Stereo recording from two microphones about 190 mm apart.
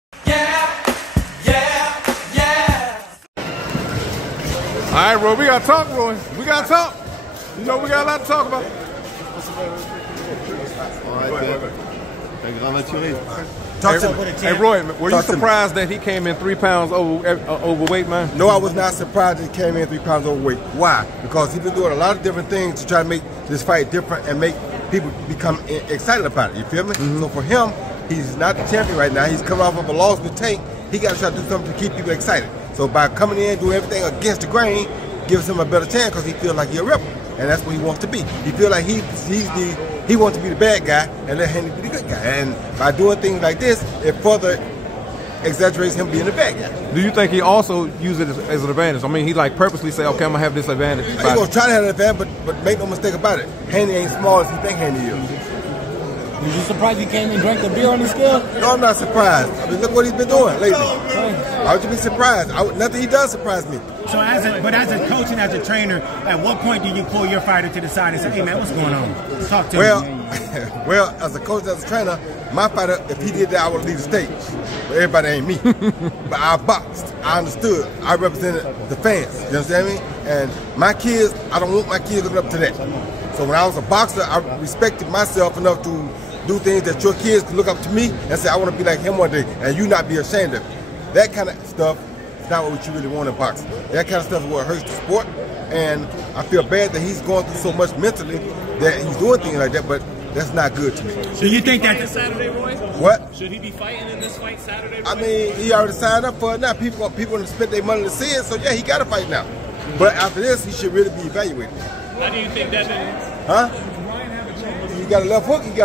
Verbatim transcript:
All right, Roy, we gotta talk, Roy. We gotta talk. You know, we got a lot to talk about. Talk to hey, hey, Roy, were talk you surprised that he came in three pounds over, uh, overweight, man? No, I was not surprised that he came in three pounds overweight. Why? Because he's been doing a lot of different things to try to make this fight different and make people become excited about it. You feel me? Mm-hmm. So for him, he's not the champion right now. He's coming off of a loss with Tank. He got to try to do something to keep people excited. So by coming in, doing everything against the grain, gives him a better chance because he feels like he's a rebel. And that's what he wants to be. He feels like he, he's the, he wants to be the bad guy and let Henry be the good guy. And by doing things like this, it further exaggerates him being the bad guy. Do you think he also uses it as, as an advantage? I mean, he like purposely say, okay, I'm going to have this advantage. He's going to try to have an advantage, but, but make no mistake about it. Haney ain't small as he think Haney is. Was you surprised he came and drank the beer on the scale? No, I'm not surprised. I mean, look what he's been doing lately. Why would you be surprised? I would, nothing he does surprise me. So, as a, but as a coach and as a trainer, at what point do you pull your fighter to the side and say, hey, man, what's going on? Talk to well, me. Well, as a coach, as a trainer, my fighter, if he did that, I would leave the stage. But everybody ain't me. But I boxed. I understood. I represented the fans. You understand me? And my kids, I don't want my kids looking up to that. So when I was a boxer, I respected myself enough to do things that your kids can look up to me and say, I want to be like him one day, and you not be ashamed of it. That kind of stuff is not what you really want in boxing. That kind of stuff is what hurts the sport, and I feel bad that he's going through so much mentally that he's doing things like that, but that's not good to me. So you think that Saturday, Roy? What? Should he be fighting in this fight Saturday, Roy? I mean, he already signed up for it now. People, people want to spend their money to see it, so yeah, he got to fight now. But after this, he should really be evaluated. How do you think that is? Huh? You got a left hook, you got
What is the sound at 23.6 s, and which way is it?
A man's voice, 5° left (ahead or behind).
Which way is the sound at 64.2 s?
70° right (ahead or behind).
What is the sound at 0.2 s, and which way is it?
Music, centre (ahead or behind).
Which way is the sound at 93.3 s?
Centre (ahead or behind).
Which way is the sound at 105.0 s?
5° left (ahead or behind).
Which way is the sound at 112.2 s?
60° right (ahead or behind).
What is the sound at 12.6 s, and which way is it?
A man's voice, 50° left (ahead or behind).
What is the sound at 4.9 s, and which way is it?
A man's voice, 5° right (ahead or behind).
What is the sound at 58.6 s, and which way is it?
A man's voice, 10° left (ahead or behind).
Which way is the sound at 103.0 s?
Centre (ahead or behind).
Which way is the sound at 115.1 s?
Centre (ahead or behind).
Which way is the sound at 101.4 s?
60° right (ahead or behind).